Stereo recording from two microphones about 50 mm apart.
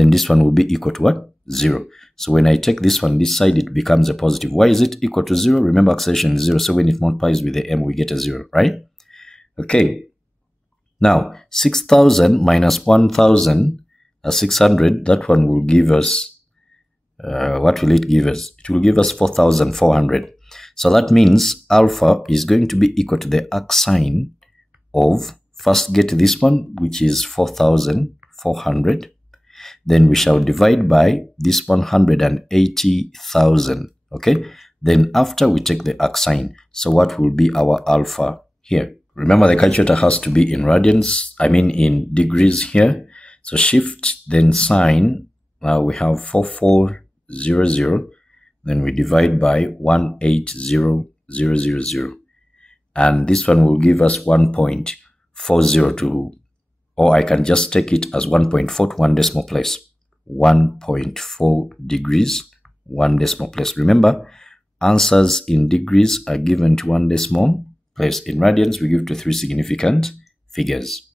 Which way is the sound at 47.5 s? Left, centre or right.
Left.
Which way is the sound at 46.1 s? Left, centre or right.
Left.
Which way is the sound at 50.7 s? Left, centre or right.
Centre.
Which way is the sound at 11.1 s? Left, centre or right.
Centre.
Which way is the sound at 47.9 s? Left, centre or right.
Centre.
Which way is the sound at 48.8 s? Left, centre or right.
Centre.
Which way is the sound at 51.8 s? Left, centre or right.
Centre.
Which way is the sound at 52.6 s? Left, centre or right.
Left.